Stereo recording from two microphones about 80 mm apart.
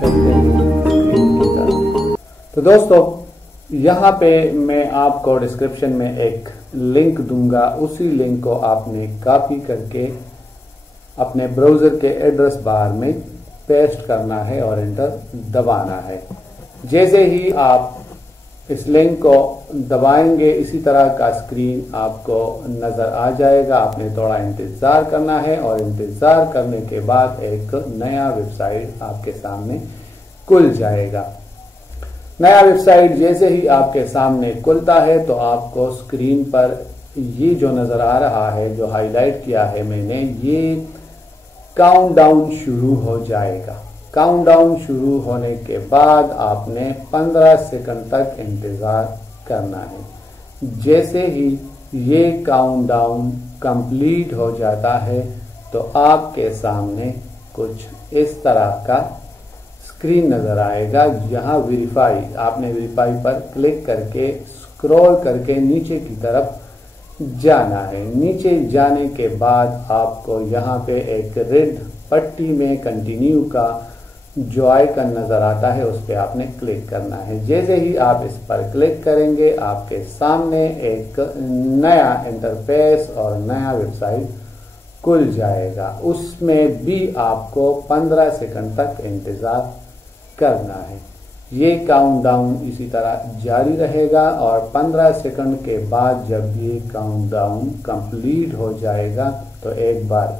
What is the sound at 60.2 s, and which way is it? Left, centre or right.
Speech, left.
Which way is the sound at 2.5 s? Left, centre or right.
Left.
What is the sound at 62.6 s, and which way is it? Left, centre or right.
Speech, left.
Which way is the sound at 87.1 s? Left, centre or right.
Left.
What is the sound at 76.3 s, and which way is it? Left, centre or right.
Speech, left.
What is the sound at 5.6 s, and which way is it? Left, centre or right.
Speech, left.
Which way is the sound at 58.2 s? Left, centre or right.
Left.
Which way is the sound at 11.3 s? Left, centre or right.
Left.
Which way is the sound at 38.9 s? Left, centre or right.
Left.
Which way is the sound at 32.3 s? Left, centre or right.
Left.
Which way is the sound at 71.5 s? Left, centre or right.
Left.